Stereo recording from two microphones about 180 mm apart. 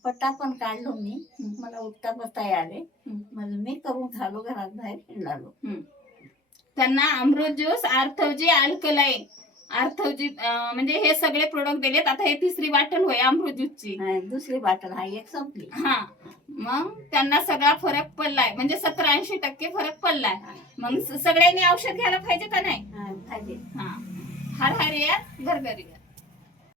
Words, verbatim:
पट्टा पण काढलो मी. मला उठता बसता आले. म्हणजे मी करून झालो घरात बाहेर हिंडालो. त्यांना अमृत ज्यूस, आर्थवजी, अल्कलाईन, आर्थवजी म्हणजे हे सगळे प्रोडक्ट दिलेत. आता हे तिसरी बाटल होय अमृत ज्यूसची. दुसरी बाटल हा एक संपली. हा मग त्यांना सगळा फरक पडलाय. म्हणजे सत्तर ऐंशी टक्के फरक पडलाय. मग सगळ्यांनी औषध घ्यायला पाहिजे का नाही? पाहिजे. हा हर हर या घर घरी या.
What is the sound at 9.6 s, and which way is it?
A woman's voice, 20° left (ahead or behind).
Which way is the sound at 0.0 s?
Centre (ahead or behind).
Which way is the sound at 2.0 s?
Centre (ahead or behind).